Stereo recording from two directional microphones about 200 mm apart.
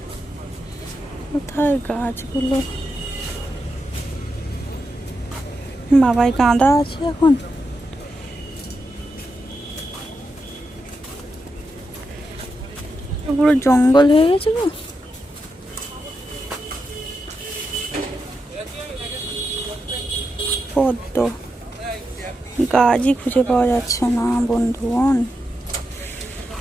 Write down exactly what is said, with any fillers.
কোথায় গাছগুলো? বাবাই গাঁদা আছে এখন। পুরো জঙ্গল হয়ে গেছে গো। পদ্ম গাছই খুঁজে পাওয়া যাচ্ছে না বন্ধুগণ।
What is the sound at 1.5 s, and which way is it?
Speech, 10° left (ahead or behind).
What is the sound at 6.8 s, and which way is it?
Speech, 25° left (ahead or behind).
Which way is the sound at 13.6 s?
15° left (ahead or behind).